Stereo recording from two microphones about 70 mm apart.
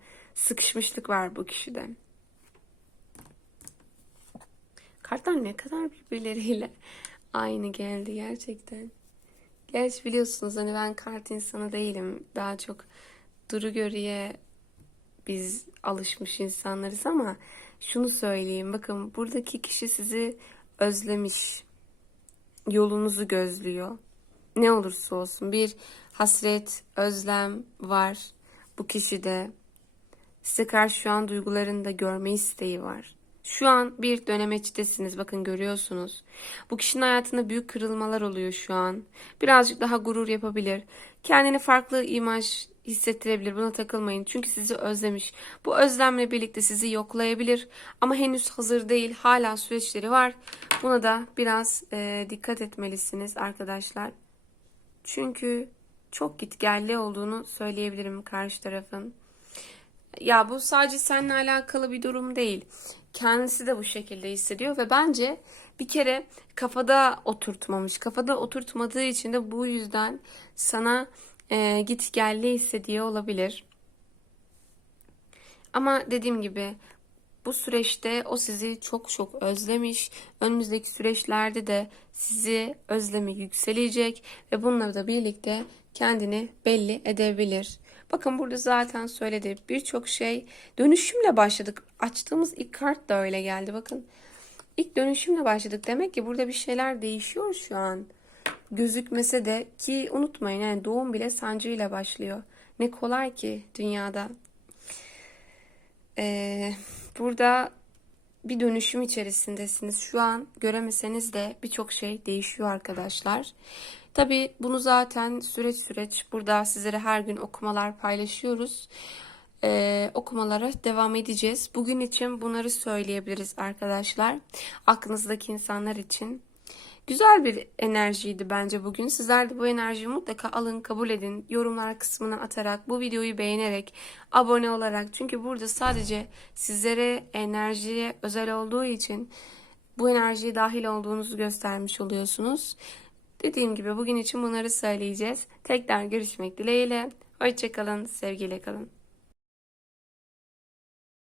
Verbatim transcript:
sıkışmışlık var bu kişide. Kartlar ne kadar birbirleriyle aynı geldi gerçekten. Gerçi biliyorsunuz hani ben kart insanı değilim. Daha çok duru görüye biz alışmış insanlarız ama şunu söyleyeyim. Bakın buradaki kişi sizi özlemiş. Yolunuzu gözlüyor. Ne olursa olsun bir hasret, özlem var bu kişide. Size karşı şu an duygularında görme isteği var. Şu an bir dönemeçtesiniz. Bakın görüyorsunuz. Bu kişinin hayatında büyük kırılmalar oluyor şu an. Birazcık daha gurur yapabilir. Kendini farklı imaj hissettirebilir. Buna takılmayın. Çünkü sizi özlemiş. Bu özlemle birlikte sizi yoklayabilir. Ama henüz hazır değil. Hala süreçleri var. Buna da biraz e, dikkat etmelisiniz arkadaşlar. Çünkü çok gitgelli olduğunu söyleyebilirim karşı tarafın. Ya bu sadece seninle alakalı bir durum değil. Kendisi de bu şekilde hissediyor ve bence bir kere kafada oturtmamış. Kafada oturtmadığı için de bu yüzden sana e, gitgelli hissediyor olabilir. Ama dediğim gibi bu süreçte o sizi çok çok özlemiş. Önümüzdeki süreçlerde de sizi özlemi yükselecek ve bununla da birlikte kendini belli edebilir. Bakın burada zaten söyledi. Birçok şey dönüşümle başladık. Açtığımız ilk kart da öyle geldi. Bakın ilk dönüşümle başladık. Demek ki burada bir şeyler değişiyor şu an. Gözükmese de ki unutmayın yani doğum bile sancıyla başlıyor. Ne kolay ki dünyada. Ee, burada bir dönüşüm içerisindesiniz. Şu an göremeseniz de birçok şey değişiyor arkadaşlar. Tabii bunu zaten süreç süreç burada sizlere her gün okumalar paylaşıyoruz. Ee, okumalara devam edeceğiz. Bugün için bunları söyleyebiliriz arkadaşlar. Aklınızdaki insanlar için. Güzel bir enerjiydi bence bugün. Sizler de bu enerjiyi mutlaka alın, kabul edin. Yorumlar kısmına atarak, bu videoyu beğenerek, abone olarak. Çünkü burada sadece sizlere enerjiye özel olduğu için bu enerjiye dahil olduğunuzu göstermiş oluyorsunuz. Dediğim gibi bugün için bunları söyleyeceğiz. Tekrar görüşmek dileğiyle. Hoşça kalın, sevgiyle kalın.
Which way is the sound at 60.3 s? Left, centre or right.
Right.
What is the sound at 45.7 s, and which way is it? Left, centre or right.
A woman's voice, centre.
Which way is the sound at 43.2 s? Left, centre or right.
Centre.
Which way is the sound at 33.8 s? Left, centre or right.
Centre.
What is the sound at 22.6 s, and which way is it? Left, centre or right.
A woman's voice, left.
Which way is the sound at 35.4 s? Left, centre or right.
Centre.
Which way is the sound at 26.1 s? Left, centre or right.
Left.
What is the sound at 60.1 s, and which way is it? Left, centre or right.
A woman's voice, right.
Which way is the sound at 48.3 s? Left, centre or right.
Centre.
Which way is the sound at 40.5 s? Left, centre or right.
Left.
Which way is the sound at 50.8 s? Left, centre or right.
Left.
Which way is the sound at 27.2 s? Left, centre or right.
Left.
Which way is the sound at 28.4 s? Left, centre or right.
Left.